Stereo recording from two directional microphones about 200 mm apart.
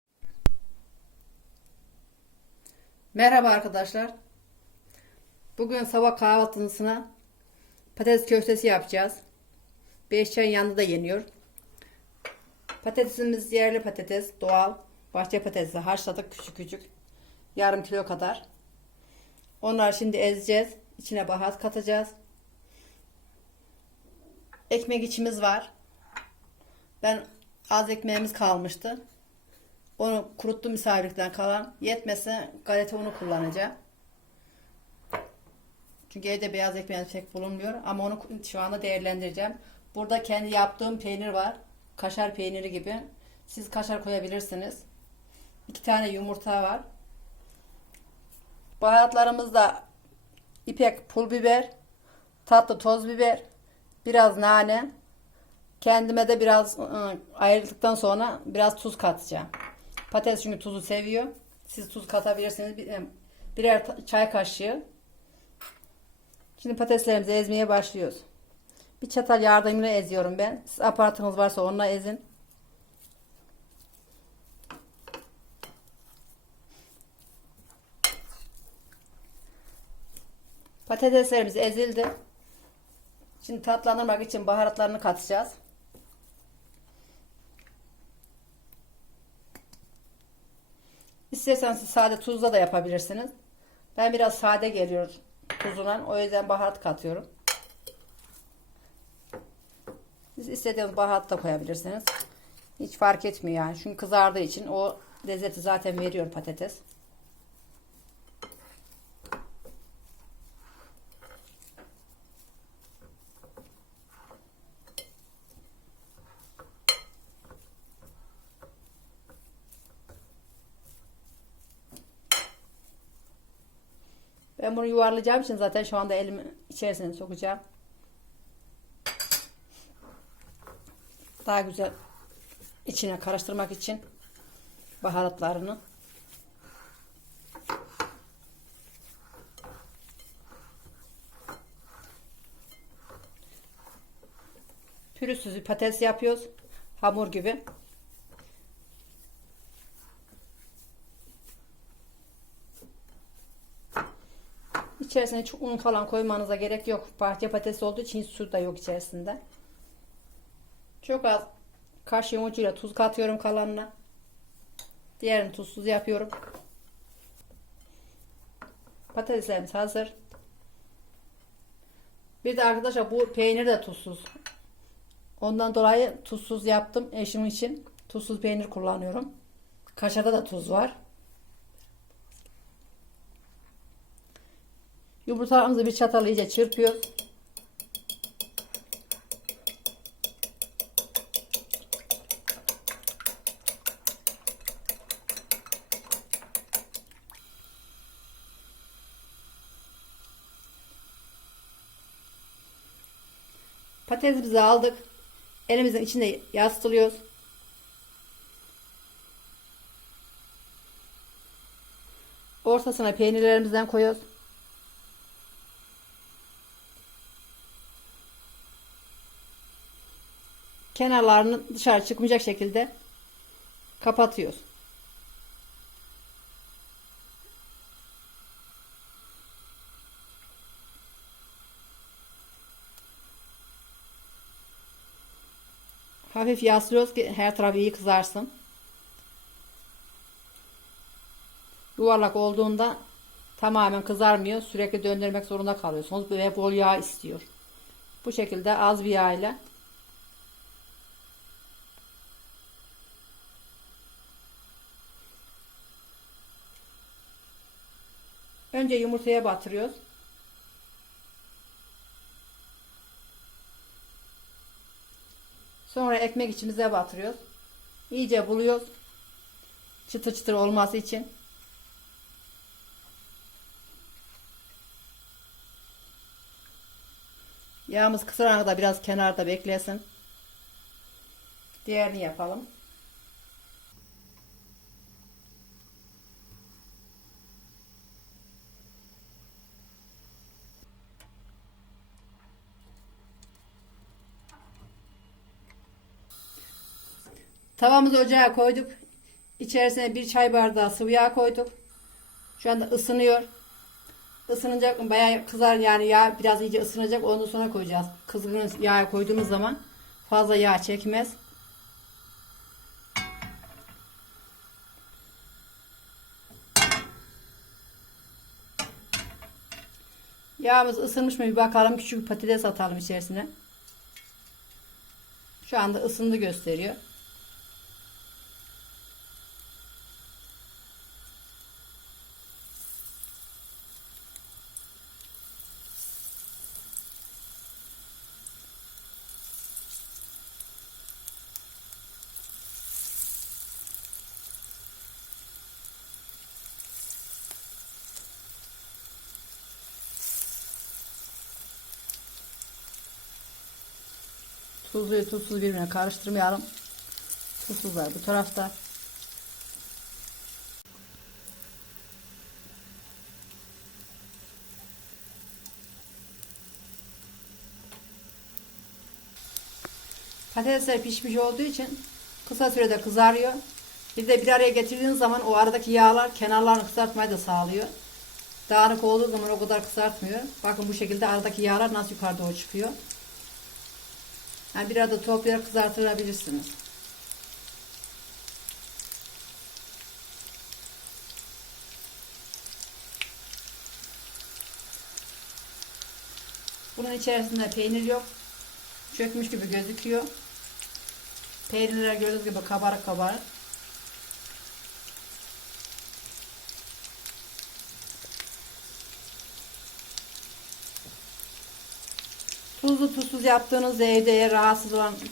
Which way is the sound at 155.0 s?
30° left (ahead or behind).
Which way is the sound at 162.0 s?
30° left (ahead or behind).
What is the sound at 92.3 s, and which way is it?
Speech, 30° left (ahead or behind).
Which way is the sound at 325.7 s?
30° left (ahead or behind).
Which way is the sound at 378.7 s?
35° left (ahead or behind).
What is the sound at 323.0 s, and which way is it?
A woman's voice, 35° left (ahead or behind).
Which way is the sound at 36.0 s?
40° left (ahead or behind).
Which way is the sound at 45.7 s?
40° left (ahead or behind).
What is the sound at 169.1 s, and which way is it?
Speech, 30° left (ahead or behind).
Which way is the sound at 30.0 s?
35° left (ahead or behind).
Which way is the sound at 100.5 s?
25° left (ahead or behind).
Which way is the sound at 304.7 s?
40° left (ahead or behind).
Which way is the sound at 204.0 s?
35° left (ahead or behind).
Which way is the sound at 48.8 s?
30° left (ahead or behind).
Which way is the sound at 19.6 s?
35° left (ahead or behind).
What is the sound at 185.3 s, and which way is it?
A woman's voice, 30° left (ahead or behind).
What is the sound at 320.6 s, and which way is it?
Speech, 35° left (ahead or behind).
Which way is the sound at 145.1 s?
30° left (ahead or behind).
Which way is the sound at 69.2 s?
25° left (ahead or behind).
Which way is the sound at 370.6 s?
35° left (ahead or behind).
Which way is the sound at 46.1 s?
40° left (ahead or behind).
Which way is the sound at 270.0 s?
30° left (ahead or behind).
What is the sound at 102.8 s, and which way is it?
Speech, 15° left (ahead or behind).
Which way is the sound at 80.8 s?
30° left (ahead or behind).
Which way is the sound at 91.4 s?
30° left (ahead or behind).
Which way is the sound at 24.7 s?
35° left (ahead or behind).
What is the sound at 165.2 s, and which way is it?
Speech, 40° left (ahead or behind).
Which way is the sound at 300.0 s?
40° left (ahead or behind).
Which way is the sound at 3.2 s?
50° left (ahead or behind).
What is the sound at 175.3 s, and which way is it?
Speech, 30° left (ahead or behind).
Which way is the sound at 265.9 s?
25° left (ahead or behind).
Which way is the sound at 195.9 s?
5° left (ahead or behind).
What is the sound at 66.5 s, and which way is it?
A woman's voice, 35° left (ahead or behind).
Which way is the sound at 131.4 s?
30° left (ahead or behind).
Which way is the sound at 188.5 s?
10° left (ahead or behind).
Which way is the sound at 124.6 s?
30° left (ahead or behind).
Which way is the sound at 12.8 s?
50° left (ahead or behind).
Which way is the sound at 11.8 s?
50° left (ahead or behind).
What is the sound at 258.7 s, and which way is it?
Speech, 35° left (ahead or behind).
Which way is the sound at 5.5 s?
50° left (ahead or behind).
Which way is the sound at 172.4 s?
35° left (ahead or behind).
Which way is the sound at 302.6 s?
40° left (ahead or behind).